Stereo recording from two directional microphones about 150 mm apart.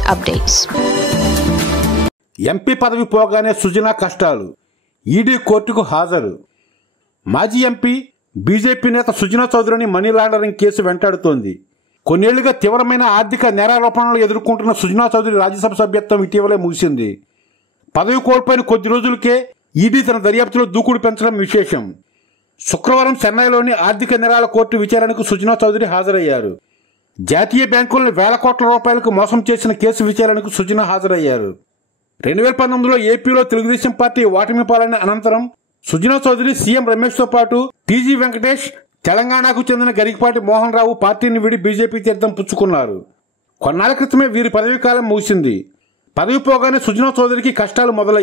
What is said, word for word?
updates. MP పదవి పోగానే సుజనా కష్టాలు, ఈడీ కోర్టుకు హాజరు. మాజీ ఎంపీ బీజేపీ నేత సుజనా చౌదరిని మనీ లాండరింగ్ కేసు వెంటాడుతోంది. కొన్నేళ్లుగా తీవ్రమైన ఆర్థిక నేరారోపణలు ఎదుర్కొంటున్న సుజనా చౌదరి రాజ్యసభ సభ్యత్వం ఇటీవలే ముగిసింది. పదవి కోల్పోయిన కొద్ది రోజులకే ఈడీ తన దర్యాప్తులో దూకుడు పెంచడం విశేషం. శుక్రవారం చెన్నైలోని ఆర్థిక నేరాల కోర్టు విచారణకు సుజనా చౌదరి హాజరయ్యారు. జాతీయ బ్యాంకులను వేల కోట్ల రూపాయలకు మోసం చేసిన కేసు విచారణకు సుజనా హాజరయ్యారు. రెండు వేల పంతొమ్మిదిలో ఏపీలో తెలుగుదేశం పార్టీ ఓటమి పాలైన అనంతరం సుజనా చౌదరి సీఎం రమేష్ తో పాటు టీజీ వెంకటేష్, తెలంగాణకు చెందిన గరికపాటి మోహన్ రావు పార్టీని విడి బీజేపీ తీర్థం పుచ్చుకున్నారు. కొన్నాళ్ల క్రితమే వీరి పదవీ కాలం ముగిసింది. పదవి పోగానే సుజనా చౌదరికి కష్టాలు మొదలయ్యాయి.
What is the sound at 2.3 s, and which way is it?
A man's voice, 45° left (ahead or behind).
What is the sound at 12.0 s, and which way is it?
A man's voice, 45° left (ahead or behind).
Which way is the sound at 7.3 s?
35° left (ahead or behind).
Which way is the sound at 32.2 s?
45° left (ahead or behind).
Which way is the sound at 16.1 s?
40° left (ahead or behind).